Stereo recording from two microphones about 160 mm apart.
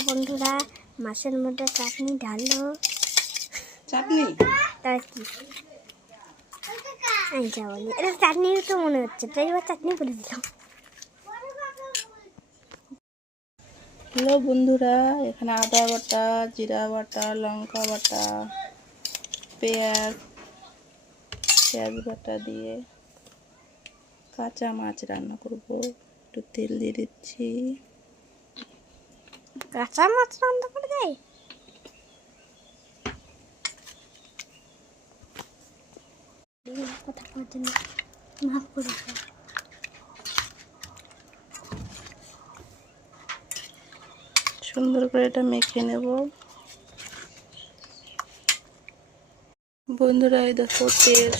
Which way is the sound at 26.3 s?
80° left.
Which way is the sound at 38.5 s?
40° left (ahead or behind).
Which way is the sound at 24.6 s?
65° left (ahead or behind).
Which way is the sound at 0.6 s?
5° right (ahead or behind).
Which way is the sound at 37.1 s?
35° left (ahead or behind).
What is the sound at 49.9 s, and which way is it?
Speech, 35° right (ahead or behind).